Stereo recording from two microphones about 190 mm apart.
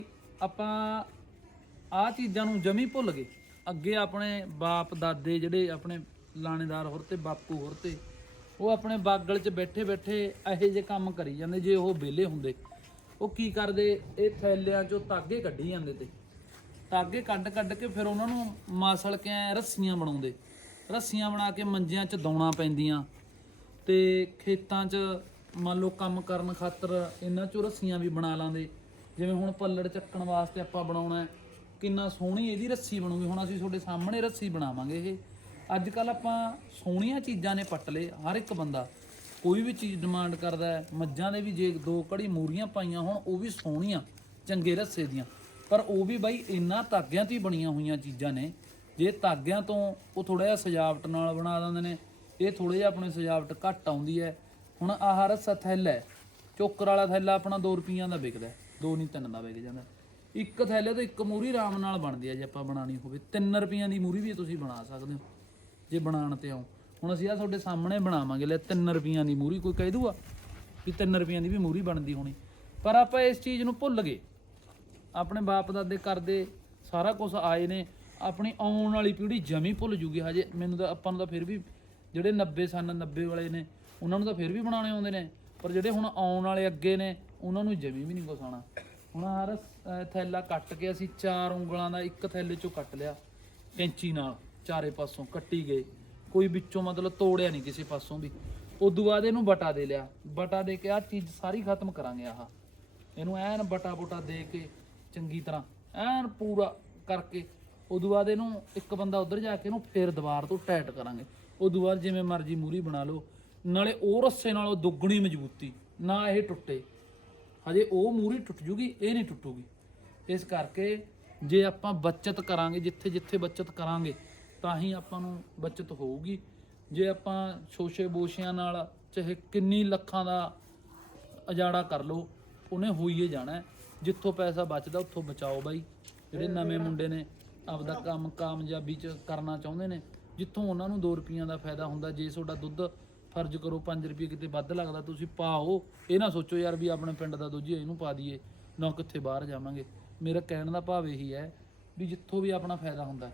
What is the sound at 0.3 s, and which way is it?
A man's voice, centre (ahead or behind).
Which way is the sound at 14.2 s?
20° left (ahead or behind).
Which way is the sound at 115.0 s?
40° right (ahead or behind).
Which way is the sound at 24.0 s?
35° right (ahead or behind).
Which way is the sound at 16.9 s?
35° right (ahead or behind).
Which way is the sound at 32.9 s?
30° right (ahead or behind).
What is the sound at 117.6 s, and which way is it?
A man's voice, 10° left (ahead or behind).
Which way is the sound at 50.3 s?
35° right (ahead or behind).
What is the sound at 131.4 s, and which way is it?
A man's voice, centre (ahead or behind).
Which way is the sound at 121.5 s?
Centre (ahead or behind).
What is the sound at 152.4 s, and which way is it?
A man's voice, 30° right (ahead or behind).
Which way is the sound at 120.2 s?
40° right (ahead or behind).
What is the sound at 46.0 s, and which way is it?
Speech, 35° right (ahead or behind).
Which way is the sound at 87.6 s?
Centre (ahead or behind).